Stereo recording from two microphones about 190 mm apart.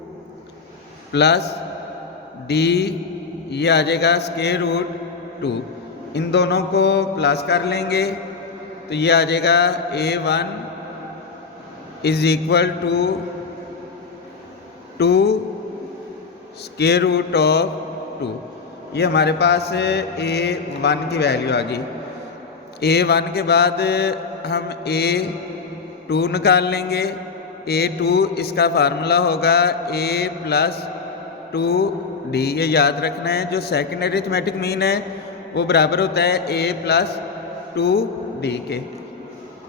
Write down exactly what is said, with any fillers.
Plus D, ये आ जाएगा square root two. इन दोनों को प्लस कर लेंगे तो ये आ जाएगा ए one is equal to to square root of to. ये हमारे पास ए वन की वैल्यू आ गई। ए वन के बाद हम ए टू निकाल लेंगे। ए टू इसका फार्मूला होगा ए प्लस टू डी। ये याद रखना है, जो सेकंड अरिथमेटिक मीन है वो बराबर होता है ए प्लस टू डी के।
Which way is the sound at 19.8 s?
60° left (ahead or behind).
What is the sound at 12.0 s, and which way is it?
Mantra, 60° left (ahead or behind).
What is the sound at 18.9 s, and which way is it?
Mantra, 60° left (ahead or behind).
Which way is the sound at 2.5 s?
60° left (ahead or behind).